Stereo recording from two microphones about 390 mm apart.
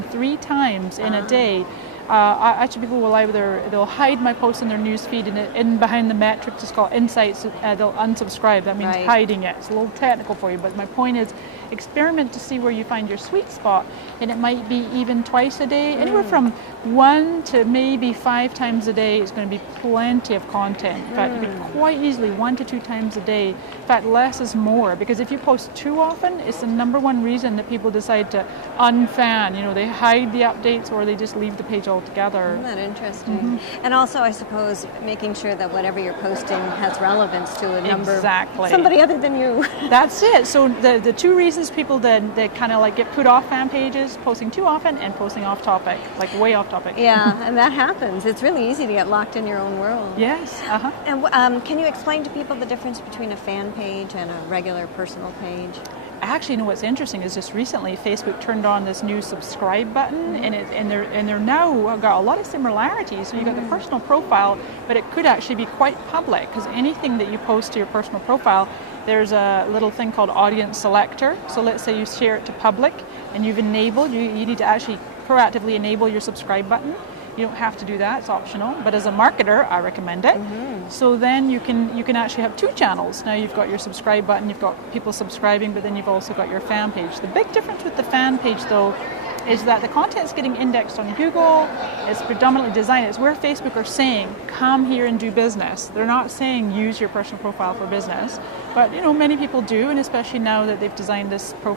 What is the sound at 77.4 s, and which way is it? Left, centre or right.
Speech, right.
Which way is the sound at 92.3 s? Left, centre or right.
Right.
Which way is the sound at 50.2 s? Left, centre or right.
Right.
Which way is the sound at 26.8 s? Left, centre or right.
Right.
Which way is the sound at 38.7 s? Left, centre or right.
Left.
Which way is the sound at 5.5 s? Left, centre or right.
Right.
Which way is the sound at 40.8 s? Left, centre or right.
Right.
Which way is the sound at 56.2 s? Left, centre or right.
Right.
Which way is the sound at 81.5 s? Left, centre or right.
Right.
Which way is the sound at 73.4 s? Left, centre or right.
Right.